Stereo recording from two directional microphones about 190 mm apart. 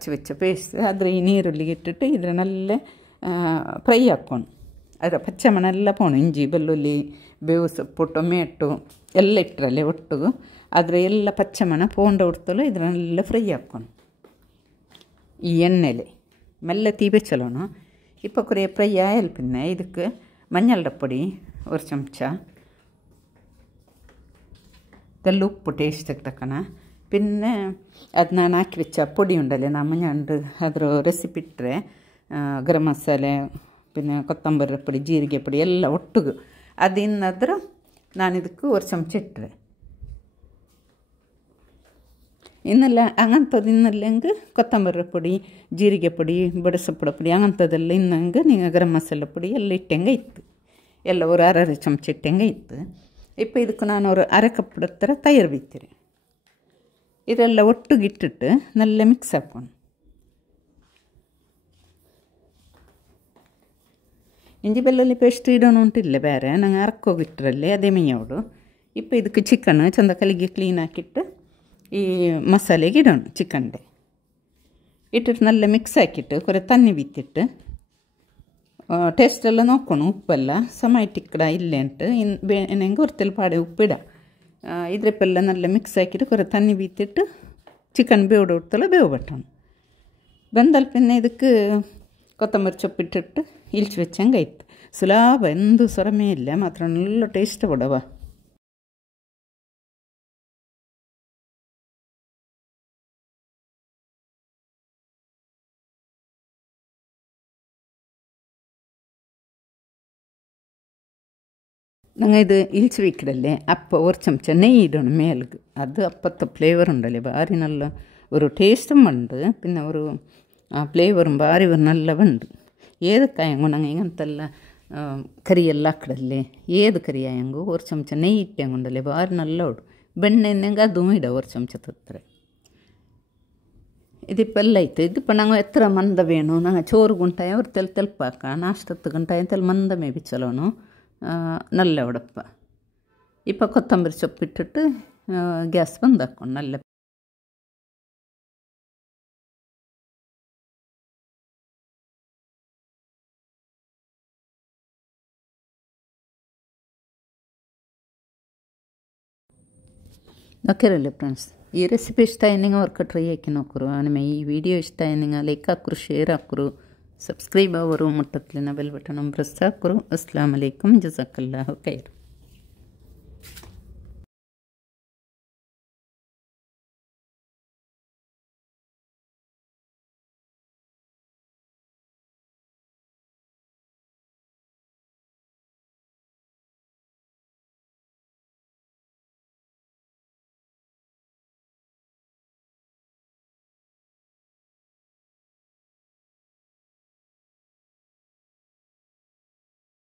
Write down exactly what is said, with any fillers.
വെച്ച പേസ്റ്റ് ಅದ್ರ ಈ ನೀರುಳ್ಳಿಗೆ ಇಟ್ಟಿಟ್ಟು ಇದರನ್ನೆಲ್ಲ ಫ್ರೈ ಹಾಕ್ಕೊಂಡು ಅದರ ಪಚ್ಚಮಣ ಎಲ್ಲ ಪೋಣು ಇಂಜಿ ಬೆಳ್ಳುಳ್ಳಿ ಬೇವು ಸೊಪ್ಪು ಟೊಮೆಟೊ ಎಲ್ಲ ಇಟ್ಟರಲ್ಲೇ ಒಟ್ಟು ಆದರೆ ಎಲ್ಲ ಪಚ್ಚಮಣ ಪೋಂಡ ಉಡ್ತಲೋ ಇದನ್ನೆಲ್ಲ ಫ್ರೈ ಹಾಕ್ಕೊಂಡು ಈ ಎಣ್ಣೆಲೆ ಮೆಲ್ಲ ತೀ ಬೆಚ್ಚಲೋನು ಇಪ್ಪ ಕುರಿಯ ಫ್ರೈ ಆಯಲ್ ಪಿನ್ನೆ ಇದಕ್ಕೆ ಮಂಜಳ ಪೊಡಿ ஒரு ಚಮಚ ಇದೆಲ್ಲ ಉಪ್ಪು ಟೇಸ್ಟಿಗೆ ತಕ್ಕನ പിന്നെ ಅದು ನಾನು ಹಾಕಿ ವೆಚ್ಚ ಪೊಡಿ ಉಂಡಲ್ಲ ನಾನು ಮಂಜಂಡು ಅದರ ರೆಸಿಪಿ ಇಟ್ಟರೆ ಗರಂ ಮಸಾಲೆ പിന്നെ ಕೊತ್ತಂಬರಿ ಪೊಡಿ ಜೀರಿಗೆ ಪೊಡಿ ಎಲ್ಲ ಒಟ್ಟಿಗೆ ಅದು ಇನ್ನಾದ್ರೆ ನಾನು ಇದಕ್ಕೆ ಒಂದು ಚಮಚ ಇಟ್ಟರೆ ಇನ್ನೆಲ್ಲ ಹಂಗಂಥದ್ದು ಇನ್ನೆಲ್ಲ ಹಂಗೆ ಕೊತ್ತಂಬರಿ ಪೊಡಿ ಜೀರಿಗೆ ಪೊಡಿ ಬಡಸಪ್ಪಳ ಪೊಡಿ ಹಂಗಂಥದ್ದೆಲ್ಲ ಇನ್ನಂಗೆ ನೀವು ಗರಂ ಮಸಾಲೆ ಪೊಡಿ ಎಲ್ಲ ಇಟ್ಟಂಗೆ ಇತ್ತು ಎಲ್ಲ ஒரு ಅரை ಅரை ಚಮಚ ಇಟ್ಟಂಗೆ ಇತ್ತು இப்போ ಇದಕ್ಕೆ ನಾನು ஒரு ಅರೆ ಕಪ್ ಹತ್ರ ತಯಾರು ಬಿತ್ತೀರಿ ಇದೆಲ್ಲ ಒಟ್ಟಿಗೆ ಇಟ್ಟಿಟ್ಟು നല്ല ಮಿಕ್ಸ್ ಹಾಕ್ಕೊಂಡು ಇಂಜಿ ಬೆಳ್ಳುಳ್ಳಿ ಪೇಸ್ಟ್ ಇಡೋಣ ಉಂಟಿಲ್ಲ ಬೇರೆ ನಂಗೆ ಅರಕೋಗಿಟ್ಟರಲ್ಲಿ ಅದೇ ಮೇಯೋಡು ಇಪ್ಪ ಇದಕ್ಕೆ ಚಿಕನ್ ಚಂದ ಕಲಿಗೆ ಕ್ಲೀನ್ ಹಾಕಿಟ್ಟು ಈ ಮಸಾಲೆಗೆ ಇಡೋಣ ಚಿಕನ್ಡೆ ಇಟ್ಟಿಟ್ಟು നല്ല ಮಿಕ್ಸ್ ಹಾಕಿಟ್ಟು ಕೊರೆ ತಣ್ಣಿ ಬಿತ್ತಿಟ್ಟು ಟೇಸ್ಟೆಲ್ಲ ನೋಡ್ಕೊಂಡು ಉಪ್ಪೆಲ್ಲ ಸಮ ಇಟ್ಟಿಕ್ಕಡ ಇಲ್ಲೇ ಉಂಟು ಇನ್ನು ಬೇ ಹೆಂಗೆ ಹೊರ್ತಲ್ಲಿ ಪಾಡೆ ಉಪ್ಪಿಡ ಇದ್ರಪ್ಪೆಲ್ಲ നല്ല ಮಿಕ್ಸ್ ಹಾಕಿಟ್ಟು ಕೊರೆ ತಣ್ಣಿ ಬಿತ್ತಿಟ್ಟು ಚಿಕನ್ ಬೇವು ಉಡ್ತಲ್ಲ ಬೇವು ಬಟ್ಟೋಣ ಬಂದಲ್ಪಿನ್ನ ಇದಕ್ಕೆ ಕೊತ್ತಂಬರಿ ಸೊಪ್ಪಿಟ್ಟಿಟ್ಟು ಇಲ್ಚಿ വെച്ചಂಗೆ ಆಯ್ತು ಸುಲಭ ಎಂದು ಸ್ವರಮೇ ಇಲ್ಲ ಮಾತ್ರ നല്ല ಟೇಸ್ಟ್ ಕೊಡವ ನಂಗೆ ಇದು ಇಲ್ಚಿ ವೀಕಡಲ್ಲೇ ಅಪ್ಪ ஒரு ಚಮಚ ನೆಯ್ಯಿ ಇಡೋಣ ಮೇಲ್ಗೆ ಅದು ಅಪ್ಪತ್ತ ಫ್ಲೇವರ್ ಉಂಡಲ್ಲೇ ಭಾರಿ നല്ല ഒരു ടേസ്റ്റും ഉണ്ട് പിന്നെ ഒരു ഫ്ലേവറും ഭാരി ഒരു നല്ല ഉണ്ട് ഏത് കായങ്ങോ ನಂಗೆ ಹಿಂಗಂತೆಲ್ಲ ಕರಿಯೆಲ್ಲ ಹಾಕಡಲ್ಲೇ ಏದು ಕರಿಯಾಯಂಗೋ ഒരു ಚಮಚ ನೆಯ್ಯಿ ಇಟ್ಟಂಗುಂಡಲ್ಲೇ ಭಾರಿ നല്ല ಉಡು ಬೆಣ್ಣೆಣ್ಣೆಂಗೆ ಅದು ಇಡ ഒരു ಚಮಚ ತತ್ತರೆ ഇതിപ്പെല്ലാം ആയിട്ട് ഇതിപ്പോൾ ഞങ്ങൾ എത്ര മന്ദ വേണോ ഞങ്ങൾ ചോറ് ഗുണ്ടായ ഒരു തെൽ തെൽപ്പാക്കാം നാഷ്ടത്ത് ഗുണ്ടായ തെൽ മന്ദ മേപിച്ചലോണോ നല്ല ഉടപ്പ ഇപ്പോൾ കൊത്തമ്പരി സೊಪ್ಪಿಟ್ಟಿಟ್ಟು ಗ್ಯಾಸ್ ಬಂದ್ ಹಾಕ್ಕೊಂಡು നല്ല ನೋಕಿರಲ್ಲ ಫ್ರೆಂಡ್ಸ್ ಈ ರೆಸಿಪಿ ಇಷ್ಟ ಆಯ್ತು ವರ್ಕ್ ಟ್ರೈ ಹಾಕಿ ನೋಕರು ನಿಮ್ಮ ಈ ವಿಡಿಯೋ ಇಷ್ಟ ಆಯ್ತು ಲೈಕ್ ಹಾಕರು ಶೇರ್ ಹಾಕರು ಸಬ್ಸ್ಕ್ರೈಬ್ ಅವರು ಮುಟ್ಟತ್ಲಿನ ಬೆಲ್ ಬಟನ್ ಪ್ರೆಸ್ ಹಾಕರು ಅಸ್ಸಲಾಮು ಅಲೈಕುಂ ಜಜಾಕಲ್ಲಾಹು ಖೈರ್.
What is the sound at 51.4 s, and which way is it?
Speech, 40° left (ahead or behind).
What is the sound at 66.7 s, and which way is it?
Speech, 40° left (ahead or behind).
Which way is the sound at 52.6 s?
Centre (ahead or behind).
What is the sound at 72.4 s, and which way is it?
Speech, 40° left (ahead or behind).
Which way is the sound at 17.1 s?
50° left (ahead or behind).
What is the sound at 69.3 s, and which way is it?
Speech, 65° left (ahead or behind).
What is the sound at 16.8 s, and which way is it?
Speech, 35° left (ahead or behind).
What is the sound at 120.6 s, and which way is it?
Speech, 25° left (ahead or behind).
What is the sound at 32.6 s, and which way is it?
Speech, 25° left (ahead or behind).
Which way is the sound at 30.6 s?
30° left (ahead or behind).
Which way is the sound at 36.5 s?
Centre (ahead or behind).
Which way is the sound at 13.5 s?
5° left (ahead or behind).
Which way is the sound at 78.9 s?
30° left (ahead or behind).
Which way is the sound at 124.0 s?
5° right (ahead or behind).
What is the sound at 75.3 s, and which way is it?
Speech, 40° left (ahead or behind).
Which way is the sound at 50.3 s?
Centre (ahead or behind).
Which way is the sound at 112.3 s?
50° left (ahead or behind).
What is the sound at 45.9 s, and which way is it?
Speech, 35° left (ahead or behind).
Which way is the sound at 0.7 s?
20° left (ahead or behind).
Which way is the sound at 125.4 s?
20° left (ahead or behind).